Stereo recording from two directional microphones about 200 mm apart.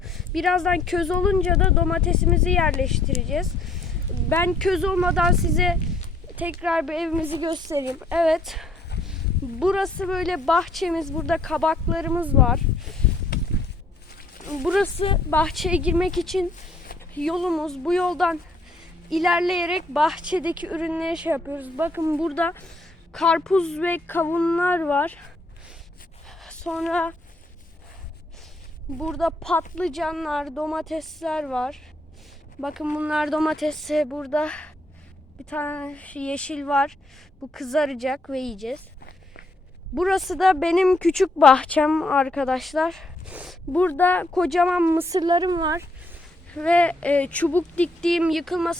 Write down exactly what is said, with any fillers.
Birazdan köz olunca da domatesimizi yerleştireceğiz. Ben köz olmadan size tekrar bir evimizi göstereyim. Evet. Burası böyle bahçemiz. Burada kabaklarımız var. Burası bahçeye girmek için yolumuz. Bu yoldan ilerleyerek bahçedeki ürünleri şey yapıyoruz. Bakın burada karpuz ve kavunlar var. Sonra burada patlıcanlar, domatesler var. Bakın bunlar domatesi. Burada bir tane yeşil var. Bu kızaracak ve yiyeceğiz. Burası da benim küçük bahçem arkadaşlar. Burada kocaman mısırlarım var. Ve e, çubuk diktiğim, yıkılması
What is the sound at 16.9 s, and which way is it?
Speech, 5° left (ahead or behind).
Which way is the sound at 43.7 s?
10° left (ahead or behind).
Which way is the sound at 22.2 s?
5° left (ahead or behind).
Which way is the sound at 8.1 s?
5° right (ahead or behind).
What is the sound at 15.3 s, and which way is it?
Speech, 5° left (ahead or behind).